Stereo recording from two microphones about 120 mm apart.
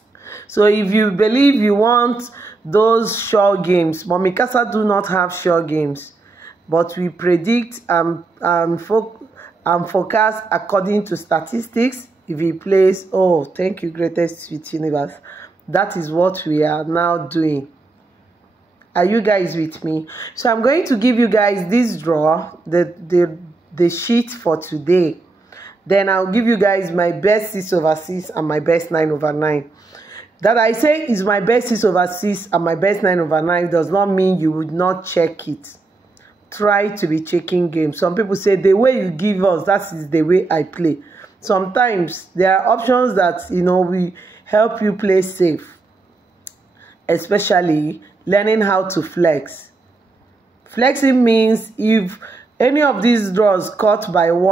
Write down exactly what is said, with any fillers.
So if you believe you want those sure games, Mommy Casa do not have sure games, but we predict and um, um, um, forecast according to statistics. If he plays, oh, thank you, greatest sweet universe. That is what we are now doing. Are you guys with me? So I'm going to give you guys this draw, the the the sheet for today. Then I'll give you guys my best six over six and my best nine over nine. That I say is my best six over six and my best nine over nine does not mean you would not check it. Try to be checking games. Some people say the way you give us, that is the way I play. Sometimes there are options that, you know, we help you play safe, especially learning how to flex. Flexing means if any of these draws caught by one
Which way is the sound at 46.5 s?
20° left (ahead or behind).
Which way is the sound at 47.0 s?
20° left (ahead or behind).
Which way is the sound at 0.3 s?
20° left (ahead or behind).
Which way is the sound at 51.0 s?
20° left (ahead or behind).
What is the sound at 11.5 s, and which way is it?
Speech, 20° left (ahead or behind).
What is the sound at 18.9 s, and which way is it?
Speech, 15° left (ahead or behind).